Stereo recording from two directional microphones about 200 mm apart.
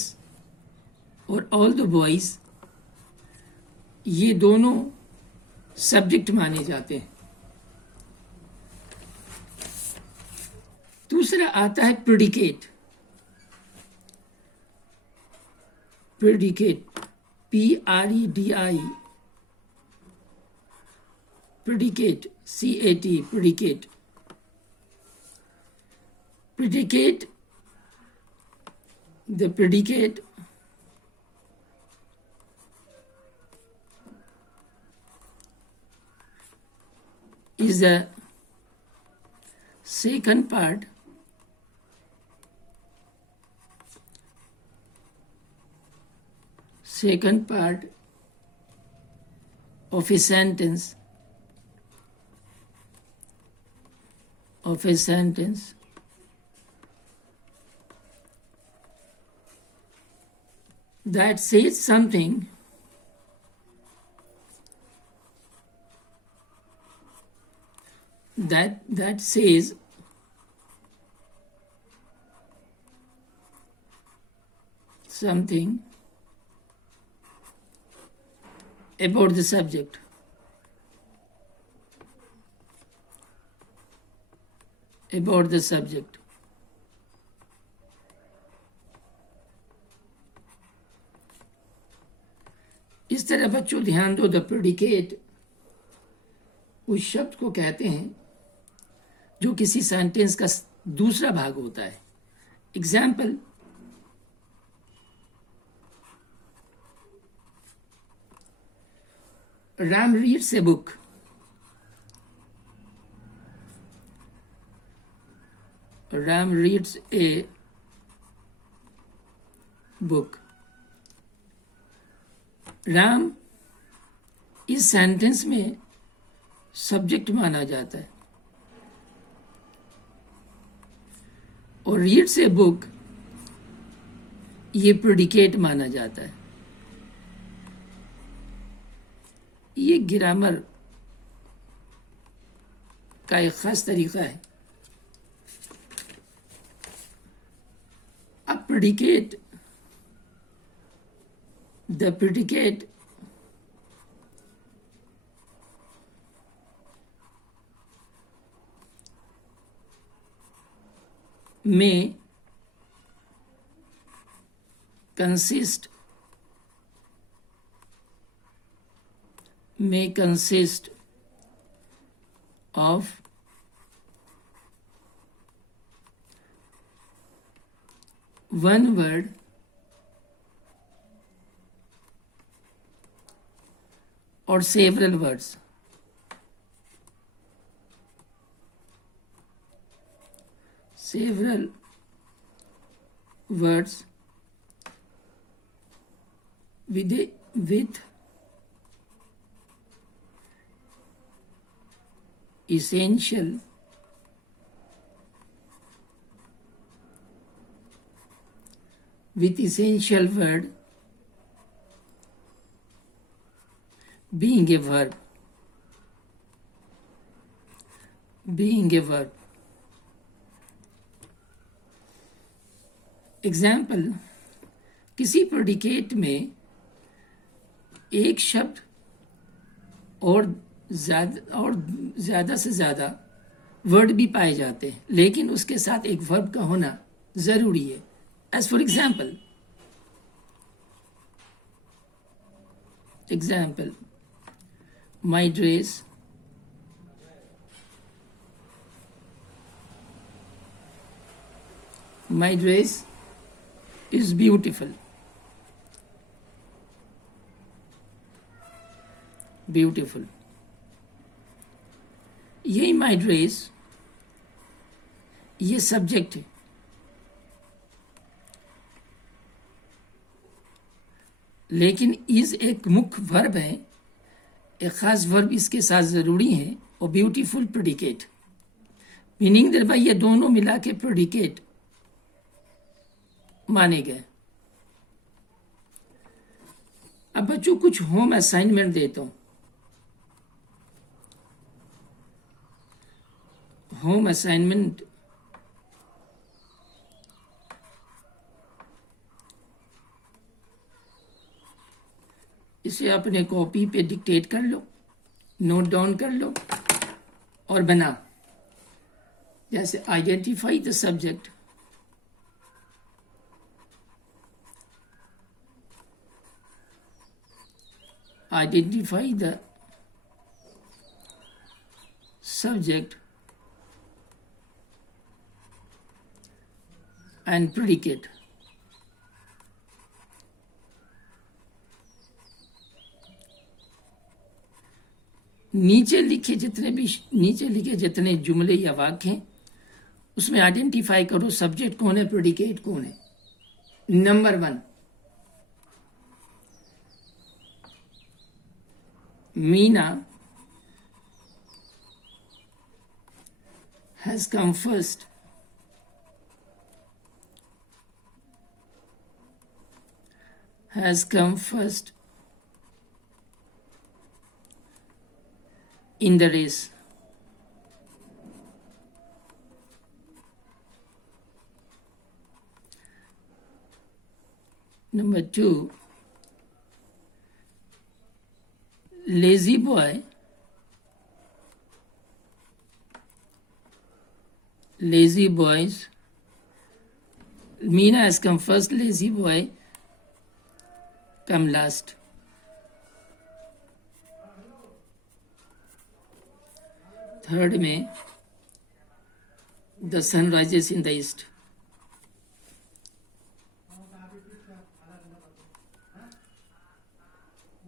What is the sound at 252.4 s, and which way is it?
A woman's voice, 60° left (ahead or behind).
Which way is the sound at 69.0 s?
55° left (ahead or behind).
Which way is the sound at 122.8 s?
60° left (ahead or behind).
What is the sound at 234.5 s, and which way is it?
Speech, 60° left (ahead or behind).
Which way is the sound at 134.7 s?
55° left (ahead or behind).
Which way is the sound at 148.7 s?
60° left (ahead or behind).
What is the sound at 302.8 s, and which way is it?
Speech, 60° left (ahead or behind).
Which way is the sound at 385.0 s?
60° left (ahead or behind).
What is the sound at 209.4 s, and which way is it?
Speech, 60° left (ahead or behind).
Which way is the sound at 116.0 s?
60° left (ahead or behind).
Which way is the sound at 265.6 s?
60° left (ahead or behind).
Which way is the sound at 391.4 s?
55° left (ahead or behind).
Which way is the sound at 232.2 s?
55° left (ahead or behind).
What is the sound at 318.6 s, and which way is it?
Speech, 60° left (ahead or behind).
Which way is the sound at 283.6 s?
60° left (ahead or behind).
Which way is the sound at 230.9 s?
55° left (ahead or behind).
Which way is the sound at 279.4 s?
60° left (ahead or behind).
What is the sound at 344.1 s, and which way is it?
Speech, 60° left (ahead or behind).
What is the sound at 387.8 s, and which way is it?
Speech, 55° left (ahead or behind).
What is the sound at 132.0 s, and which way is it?
Speech, 55° left (ahead or behind).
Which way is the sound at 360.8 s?
65° left (ahead or behind).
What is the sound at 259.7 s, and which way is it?
A woman's voice, 60° left (ahead or behind).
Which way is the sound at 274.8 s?
60° left (ahead or behind).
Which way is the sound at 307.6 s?
60° left (ahead or behind).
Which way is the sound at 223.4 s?
60° left (ahead or behind).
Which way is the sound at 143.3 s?
55° left (ahead or behind).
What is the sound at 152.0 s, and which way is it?
A woman's voice, 60° left (ahead or behind).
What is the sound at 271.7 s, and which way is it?
A woman's voice, 60° left (ahead or behind).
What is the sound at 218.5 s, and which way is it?
Speech, 55° left (ahead or behind).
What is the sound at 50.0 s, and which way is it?
Speech, 55° left (ahead or behind).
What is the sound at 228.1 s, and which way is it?
Speech, 55° left (ahead or behind).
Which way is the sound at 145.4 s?
55° left (ahead or behind).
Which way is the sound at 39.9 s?
60° left (ahead or behind).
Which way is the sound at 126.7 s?
60° left (ahead or behind).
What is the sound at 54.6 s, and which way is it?
Speech, 55° left (ahead or behind).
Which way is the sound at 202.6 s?
60° left (ahead or behind).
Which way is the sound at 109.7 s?
60° left (ahead or behind).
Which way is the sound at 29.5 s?
60° left (ahead or behind).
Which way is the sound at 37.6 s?
60° left (ahead or behind).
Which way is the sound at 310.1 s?
60° left (ahead or behind).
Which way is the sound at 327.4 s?
60° left (ahead or behind).